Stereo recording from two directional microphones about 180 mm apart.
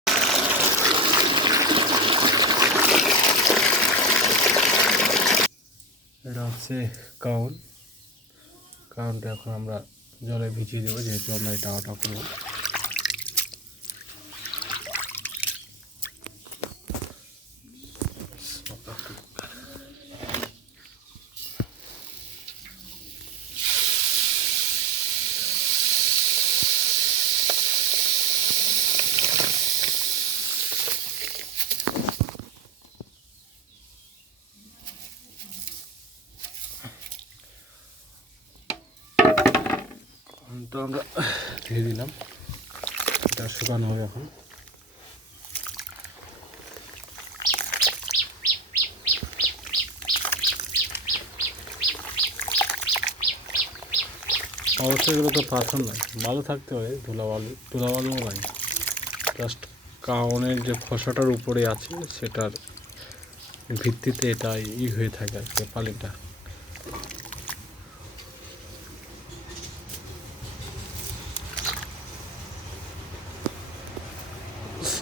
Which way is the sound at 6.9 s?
5° right (ahead or behind).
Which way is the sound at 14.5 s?
5° right (ahead or behind).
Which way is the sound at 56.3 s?
10° right (ahead or behind).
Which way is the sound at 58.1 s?
10° left (ahead or behind).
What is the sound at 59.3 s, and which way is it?
Speech, 5° right (ahead or behind).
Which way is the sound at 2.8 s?
Centre (ahead or behind).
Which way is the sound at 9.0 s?
15° right (ahead or behind).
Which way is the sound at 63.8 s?
5° right (ahead or behind).